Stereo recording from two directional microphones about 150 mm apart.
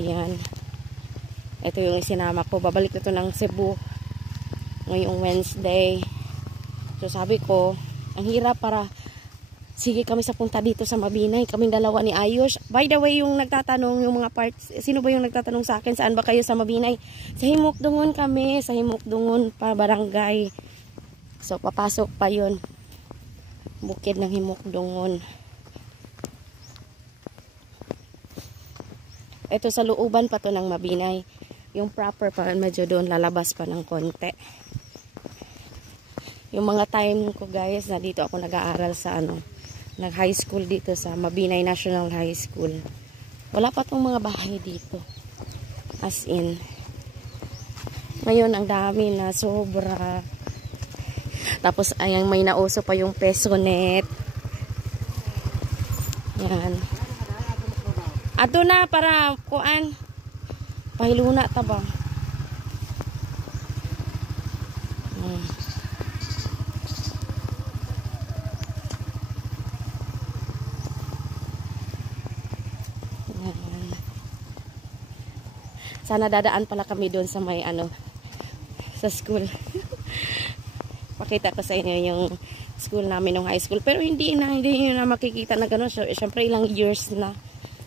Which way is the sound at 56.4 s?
35° right (ahead or behind).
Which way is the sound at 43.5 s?
50° right (ahead or behind).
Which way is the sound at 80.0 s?
50° right (ahead or behind).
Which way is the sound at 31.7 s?
70° right (ahead or behind).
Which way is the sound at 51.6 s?
40° right (ahead or behind).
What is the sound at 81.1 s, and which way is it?
A woman's voice, 45° right (ahead or behind).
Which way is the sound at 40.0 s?
65° right (ahead or behind).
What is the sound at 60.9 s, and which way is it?
Speech, 40° right (ahead or behind).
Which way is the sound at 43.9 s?
35° right (ahead or behind).